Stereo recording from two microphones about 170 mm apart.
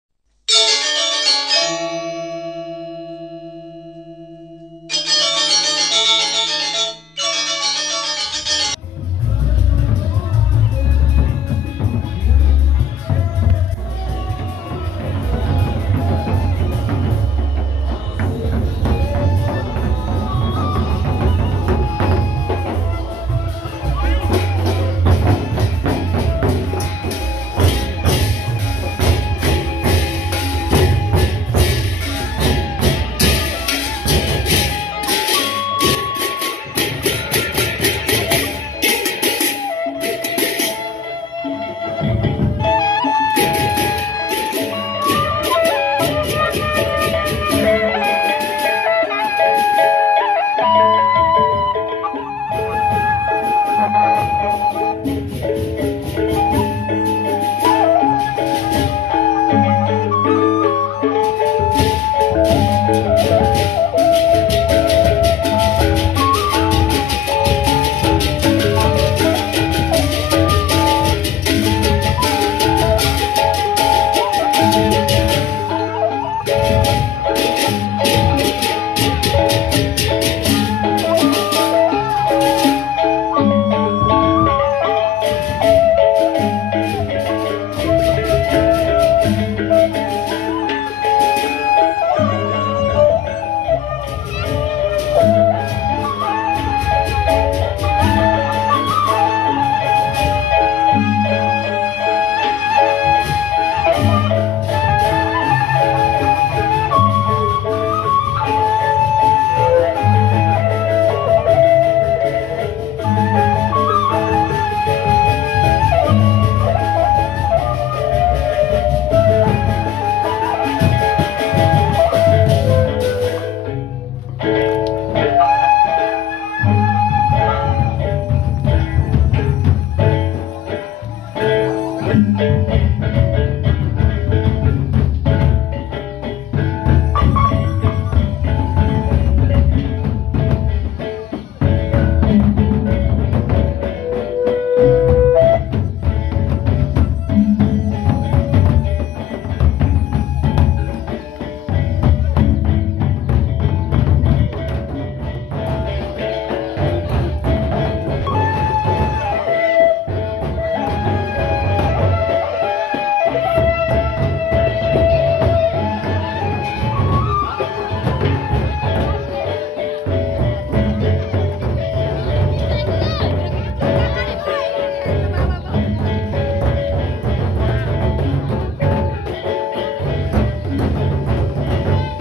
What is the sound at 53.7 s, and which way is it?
Music, 5° right (ahead or behind).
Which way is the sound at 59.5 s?
50° left (ahead or behind).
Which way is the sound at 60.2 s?
40° left (ahead or behind).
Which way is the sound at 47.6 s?
10° left (ahead or behind).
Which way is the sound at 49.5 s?
15° left (ahead or behind).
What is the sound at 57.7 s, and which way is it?
Music, 50° left (ahead or behind).